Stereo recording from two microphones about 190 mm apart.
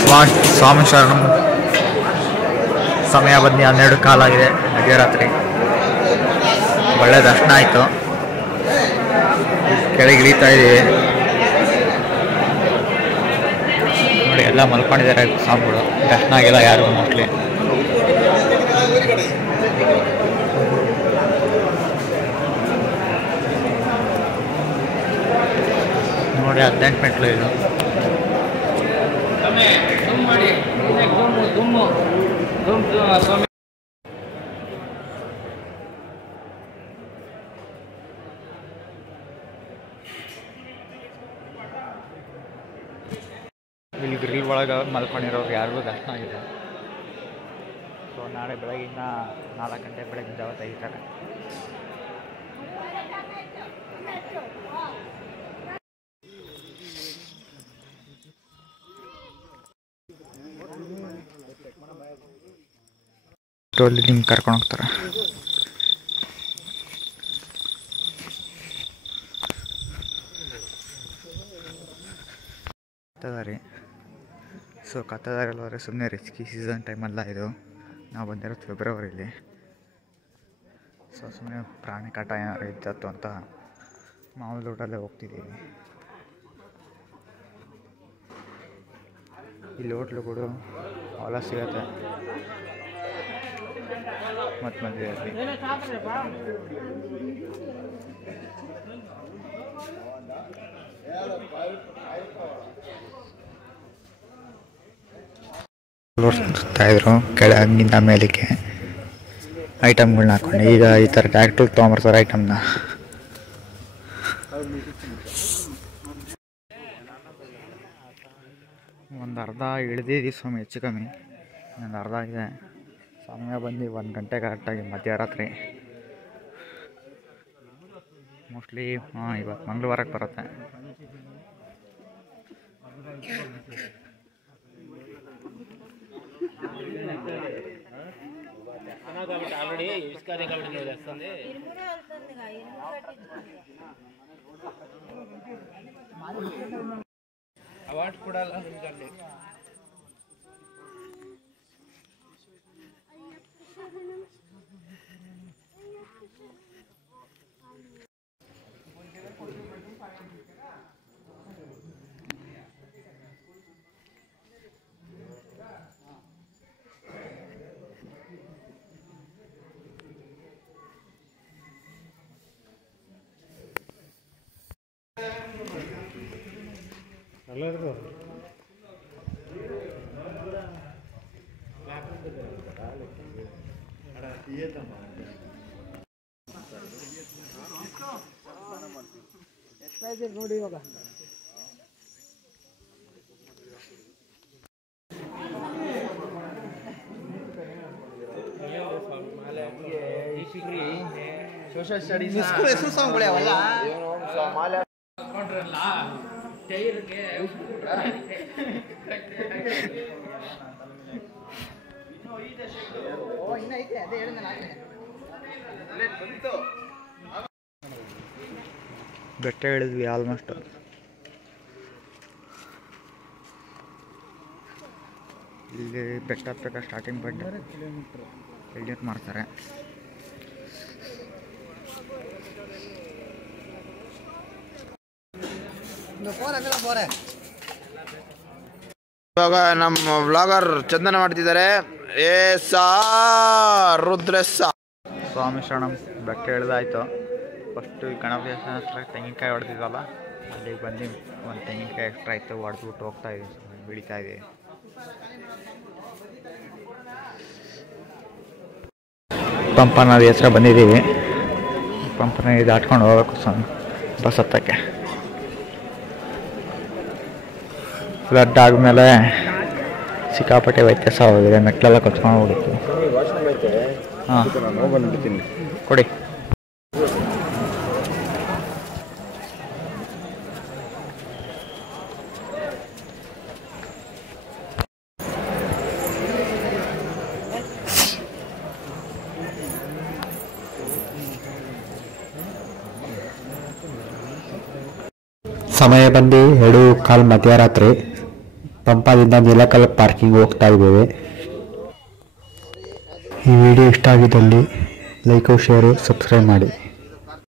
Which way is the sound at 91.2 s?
15° right (ahead or behind).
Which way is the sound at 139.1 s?
60° right (ahead or behind).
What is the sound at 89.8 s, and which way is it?
A man's voice, 5° right (ahead or behind).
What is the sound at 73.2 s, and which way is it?
Speech, centre (ahead or behind).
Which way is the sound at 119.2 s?
10° right (ahead or behind).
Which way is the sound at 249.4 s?
5° right (ahead or behind).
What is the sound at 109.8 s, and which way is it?
A man's voice, 5° left (ahead or behind).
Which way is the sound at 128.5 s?
10° right (ahead or behind).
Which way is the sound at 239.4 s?
10° right (ahead or behind).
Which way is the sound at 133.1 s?
50° right (ahead or behind).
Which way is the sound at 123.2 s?
15° right (ahead or behind).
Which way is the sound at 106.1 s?
Centre (ahead or behind).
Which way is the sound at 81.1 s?
15° right (ahead or behind).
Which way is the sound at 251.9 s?
10° right (ahead or behind).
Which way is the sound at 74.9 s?
5° left (ahead or behind).